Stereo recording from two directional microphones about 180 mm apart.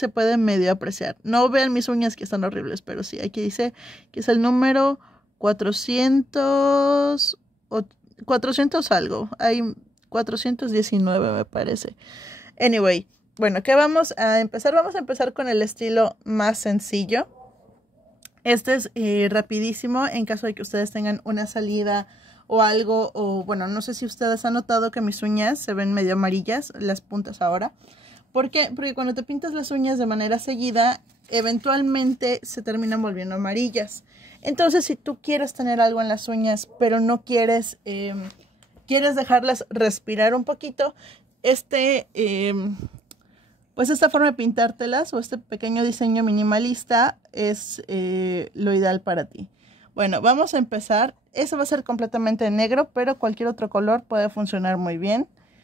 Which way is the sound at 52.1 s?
5° right (ahead or behind).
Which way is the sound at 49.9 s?
40° right (ahead or behind).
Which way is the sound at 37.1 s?
25° right (ahead or behind).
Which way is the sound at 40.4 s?
35° right (ahead or behind).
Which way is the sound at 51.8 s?
20° right (ahead or behind).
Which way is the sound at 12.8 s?
5° left (ahead or behind).